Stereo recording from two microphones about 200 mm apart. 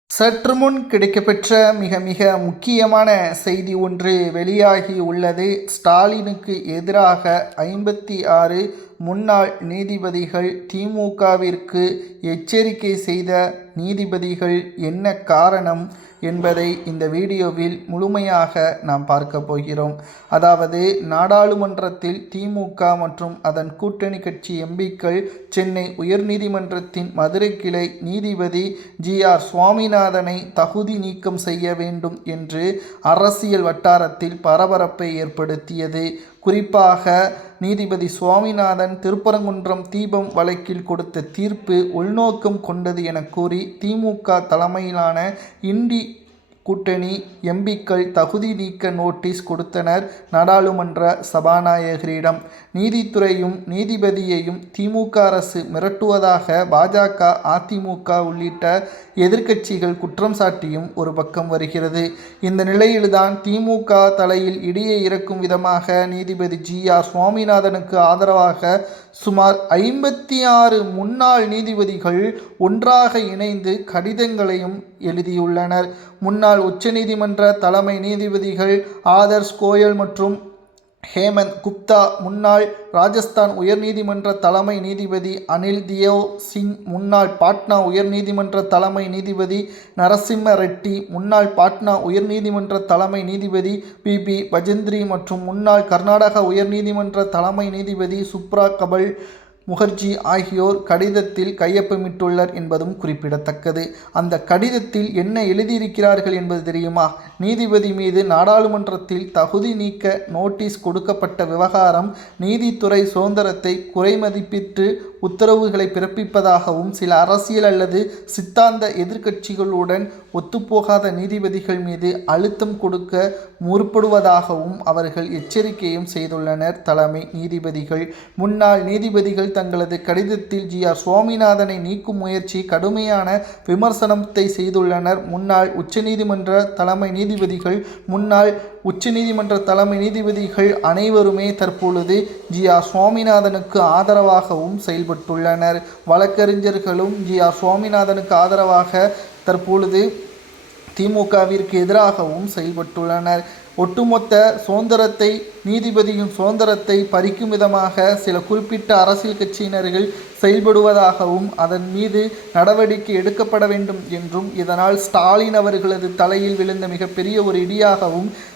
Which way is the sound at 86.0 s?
25° right (ahead or behind).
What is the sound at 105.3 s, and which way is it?
Speech, 25° right (ahead or behind).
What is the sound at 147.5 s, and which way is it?
A man's voice, 25° right (ahead or behind).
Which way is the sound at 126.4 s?
20° right (ahead or behind).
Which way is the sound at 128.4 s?
25° right (ahead or behind).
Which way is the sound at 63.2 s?
25° right (ahead or behind).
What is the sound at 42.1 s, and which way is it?
A man's voice, 25° right (ahead or behind).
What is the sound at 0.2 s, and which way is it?
A man's voice, 20° right (ahead or behind).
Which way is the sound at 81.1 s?
25° right (ahead or behind).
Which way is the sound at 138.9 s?
25° right (ahead or behind).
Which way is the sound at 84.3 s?
25° right (ahead or behind).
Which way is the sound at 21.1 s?
20° right (ahead or behind).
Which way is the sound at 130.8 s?
25° right (ahead or behind).